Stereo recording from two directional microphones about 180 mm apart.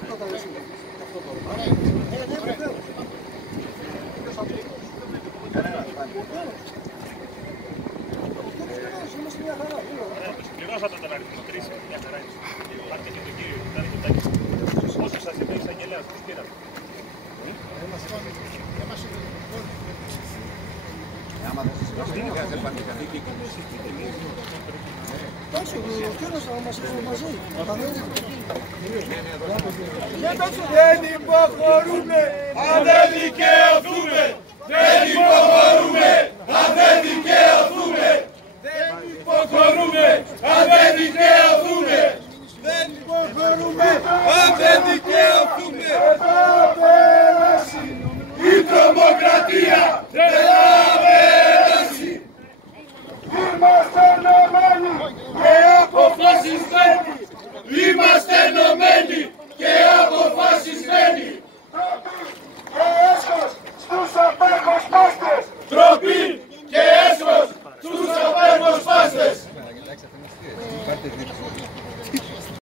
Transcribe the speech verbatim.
Πληρώσατε τον αριθμό τρεις, μια χαρά είναι. Πάρτε και τον κύριο Ιουτάρη Κουτάκη. Πόσους σας είπε η εισαγγελέας, τι πήρατε? Άμα δεν σας είπατε, επανεκαθήκη και κομμισική τελείως. Εντάξει, ο κύριος θα μας είναι μαζί. Δεν υποχωρούμε, αν δεν δικαιωθούμε. Δεν υποχωρούμε, αν δεν δικαιωθούμε. Δεν υποχωρούμε, αν δεν δικαιωθούμε. Δεν υποχωρούμε, αν δεν δικαιωθούμε. Θα περάσει η τρομοκρατία, δεν θα περάσει. Είμαστε ενωμένοι και αποφασισμένοι. Είμαστε ενωμένοι και αποφασισμένοι. Και έσχος στους απέχους πάστες. Τροπή και έσχος στους απέχους πάστες.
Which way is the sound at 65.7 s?
10° left (ahead or behind).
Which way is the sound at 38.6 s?
55° left (ahead or behind).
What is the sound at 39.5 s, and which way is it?
Battle cry, 55° left (ahead or behind).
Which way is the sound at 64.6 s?
5° left (ahead or behind).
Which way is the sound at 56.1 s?
60° left (ahead or behind).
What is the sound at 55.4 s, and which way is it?
Male singing, 50° left (ahead or behind).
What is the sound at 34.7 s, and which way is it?
Speech, 50° left (ahead or behind).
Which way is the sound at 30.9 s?
45° left (ahead or behind).